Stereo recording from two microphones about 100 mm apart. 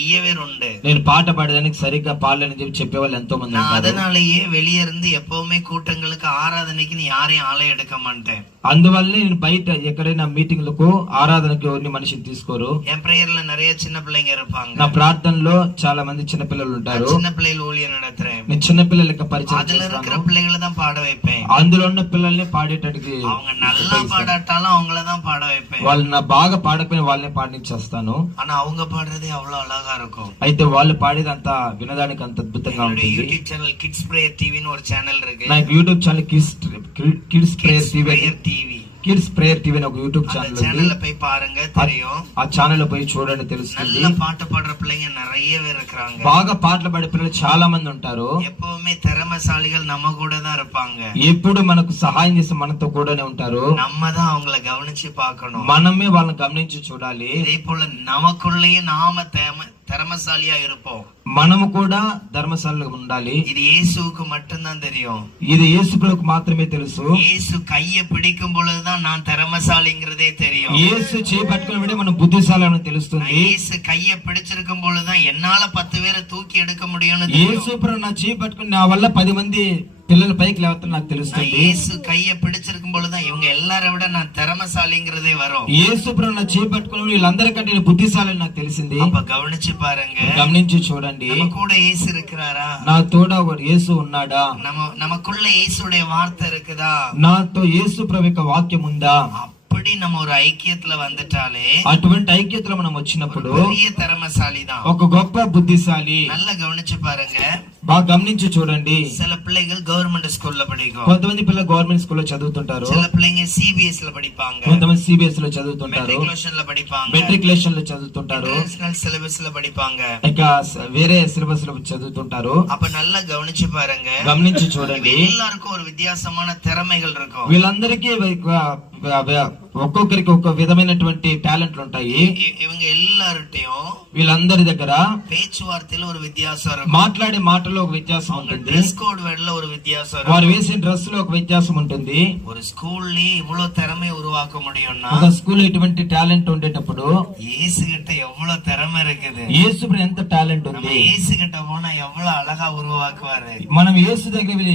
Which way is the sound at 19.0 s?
35° right (ahead or behind).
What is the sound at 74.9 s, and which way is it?
A man's voice, 35° right (ahead or behind).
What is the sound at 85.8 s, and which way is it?
A man's voice, 35° right (ahead or behind).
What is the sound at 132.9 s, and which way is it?
A man's voice, 45° right (ahead or behind).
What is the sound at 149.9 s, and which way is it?
Speech, 15° right (ahead or behind).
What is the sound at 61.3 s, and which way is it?
A man's voice, 35° right (ahead or behind).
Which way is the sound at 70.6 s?
40° right (ahead or behind).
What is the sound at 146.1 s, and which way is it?
A man's voice, 20° right (ahead or behind).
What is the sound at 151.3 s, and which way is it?
A man's voice, 30° right (ahead or behind).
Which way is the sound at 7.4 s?
45° right (ahead or behind).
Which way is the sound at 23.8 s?
45° right (ahead or behind).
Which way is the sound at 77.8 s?
35° right (ahead or behind).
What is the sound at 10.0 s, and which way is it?
Music, 45° right (ahead or behind).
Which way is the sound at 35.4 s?
40° right (ahead or behind).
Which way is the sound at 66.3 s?
40° right (ahead or behind).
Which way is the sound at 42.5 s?
35° right (ahead or behind).